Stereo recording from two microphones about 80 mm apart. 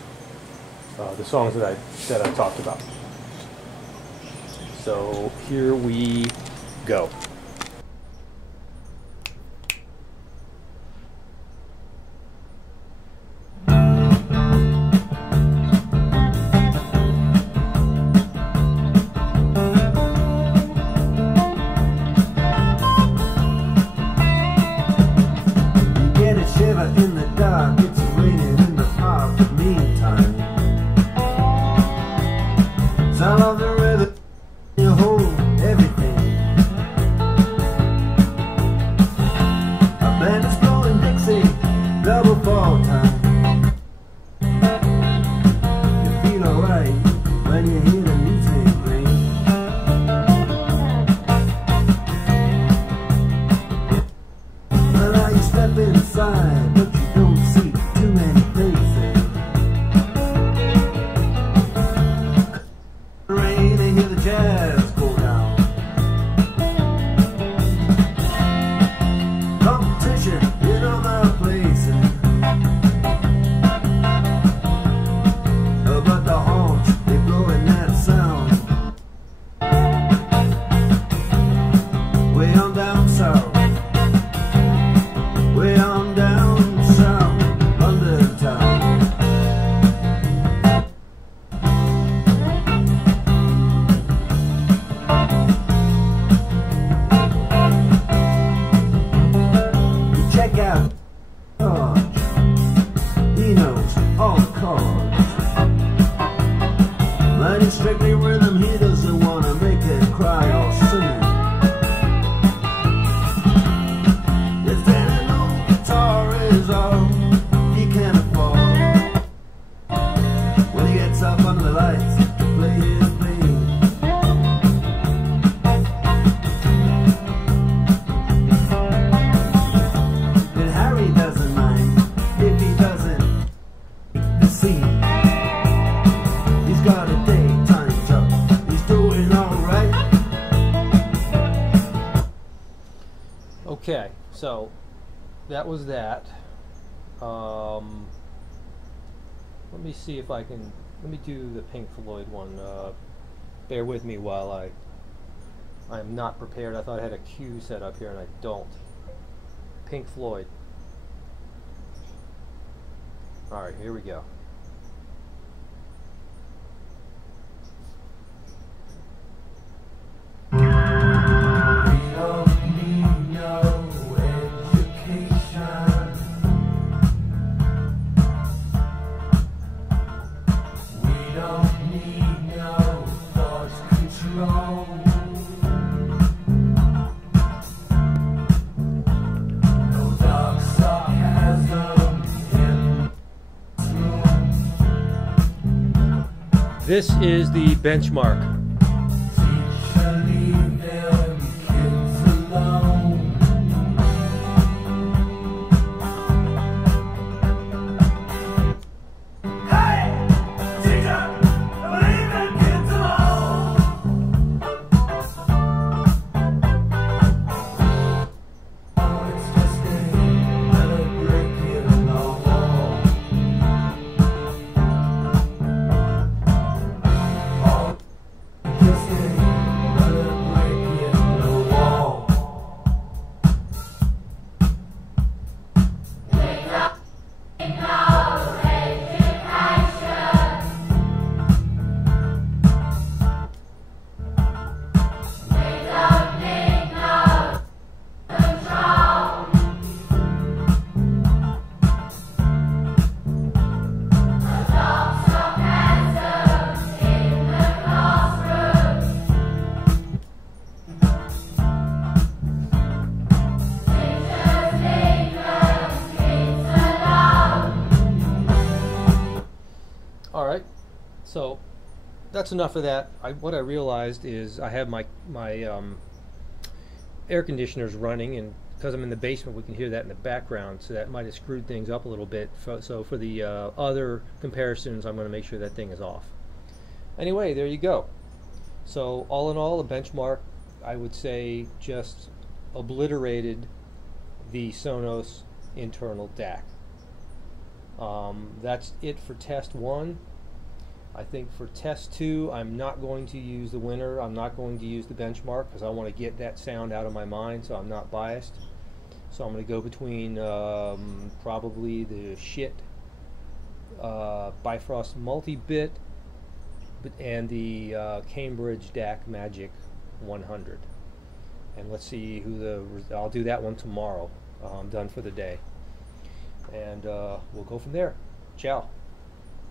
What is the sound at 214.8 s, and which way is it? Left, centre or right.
Music, left.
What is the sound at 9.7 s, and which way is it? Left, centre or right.
Finger snapping, left.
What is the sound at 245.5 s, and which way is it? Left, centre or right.
Music, right.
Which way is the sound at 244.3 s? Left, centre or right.
Left.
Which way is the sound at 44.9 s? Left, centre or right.
Left.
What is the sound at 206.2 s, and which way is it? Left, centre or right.
Music, right.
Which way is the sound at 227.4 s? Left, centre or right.
Left.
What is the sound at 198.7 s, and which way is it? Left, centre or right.
Music, left.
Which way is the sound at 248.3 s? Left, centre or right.
Right.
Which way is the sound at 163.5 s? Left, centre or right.
Centre.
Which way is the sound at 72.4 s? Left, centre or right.
Left.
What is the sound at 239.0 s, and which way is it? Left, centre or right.
Music, right.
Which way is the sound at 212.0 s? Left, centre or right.
Left.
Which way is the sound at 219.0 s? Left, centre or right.
Left.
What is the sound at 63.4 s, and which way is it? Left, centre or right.
Music, left.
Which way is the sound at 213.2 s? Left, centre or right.
Right.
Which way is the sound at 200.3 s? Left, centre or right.
Left.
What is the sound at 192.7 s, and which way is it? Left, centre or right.
Music, right.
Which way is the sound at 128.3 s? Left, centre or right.
Left.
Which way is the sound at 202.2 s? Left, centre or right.
Right.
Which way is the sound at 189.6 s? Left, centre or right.
Left.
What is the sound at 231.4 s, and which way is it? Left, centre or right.
Music, right.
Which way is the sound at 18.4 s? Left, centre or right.
Centre.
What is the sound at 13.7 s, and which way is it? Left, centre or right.
Music, left.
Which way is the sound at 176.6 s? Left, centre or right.
Right.